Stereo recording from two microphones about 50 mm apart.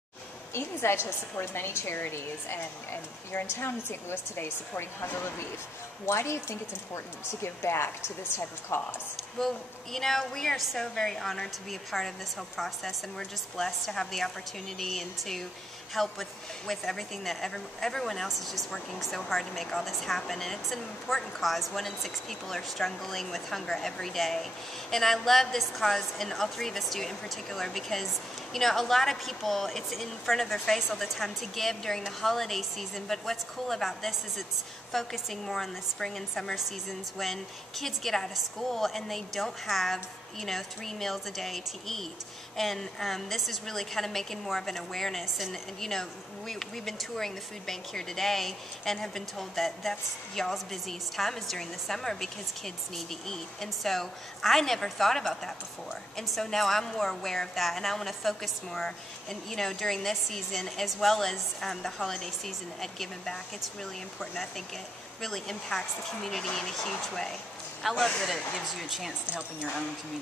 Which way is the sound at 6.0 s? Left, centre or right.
Left.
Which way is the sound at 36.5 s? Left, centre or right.
Centre.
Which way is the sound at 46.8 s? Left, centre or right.
Centre.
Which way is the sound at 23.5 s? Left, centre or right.
Centre.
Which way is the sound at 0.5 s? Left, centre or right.
Left.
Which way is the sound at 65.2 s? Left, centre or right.
Centre.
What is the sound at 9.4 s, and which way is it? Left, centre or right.
A woman's voice, centre.